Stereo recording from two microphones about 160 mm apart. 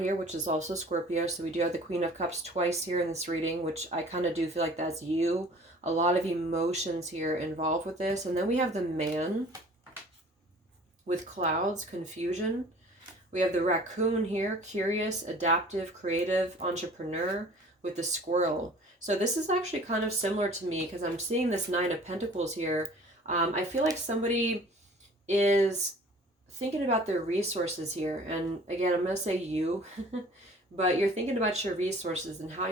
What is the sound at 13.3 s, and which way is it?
Speech, 45° right (ahead or behind).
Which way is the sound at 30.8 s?
45° right (ahead or behind).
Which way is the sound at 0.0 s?
45° right (ahead or behind).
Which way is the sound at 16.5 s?
45° right (ahead or behind).